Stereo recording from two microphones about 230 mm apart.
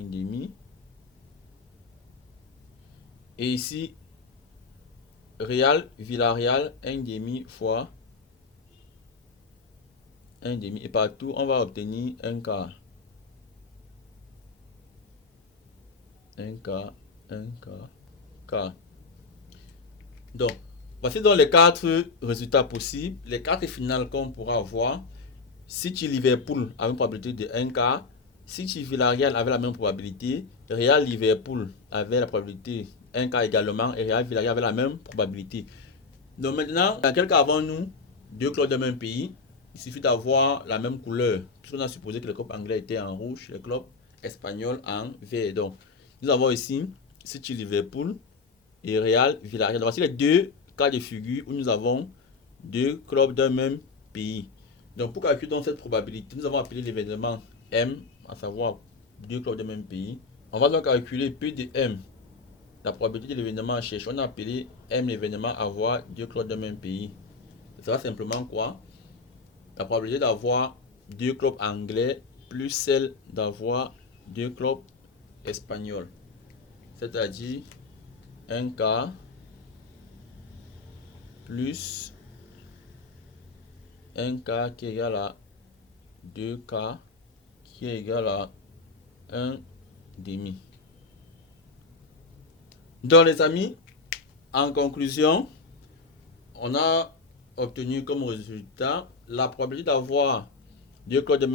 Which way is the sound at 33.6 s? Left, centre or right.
Left.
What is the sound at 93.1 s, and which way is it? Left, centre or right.
Speech, left.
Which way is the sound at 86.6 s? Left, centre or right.
Left.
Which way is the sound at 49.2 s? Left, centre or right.
Left.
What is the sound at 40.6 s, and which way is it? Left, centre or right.
Speech, left.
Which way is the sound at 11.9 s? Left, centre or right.
Left.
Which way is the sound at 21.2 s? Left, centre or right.
Left.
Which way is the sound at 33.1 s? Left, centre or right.
Left.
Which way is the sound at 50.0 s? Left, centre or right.
Left.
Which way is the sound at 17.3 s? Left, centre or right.
Left.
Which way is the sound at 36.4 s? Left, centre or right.
Left.